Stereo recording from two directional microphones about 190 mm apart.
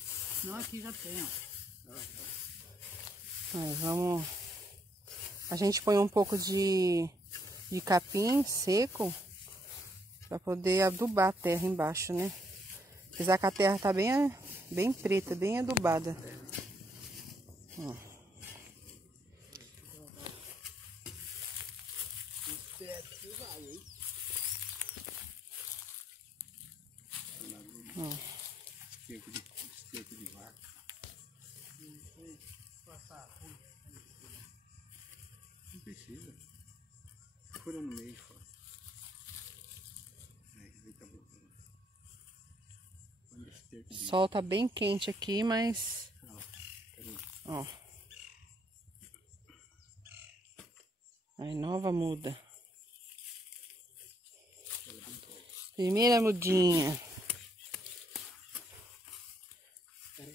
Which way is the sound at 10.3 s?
15° right (ahead or behind).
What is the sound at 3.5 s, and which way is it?
Speech, 20° right (ahead or behind).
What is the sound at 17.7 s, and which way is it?
Speech, 15° right (ahead or behind).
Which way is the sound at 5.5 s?
20° right (ahead or behind).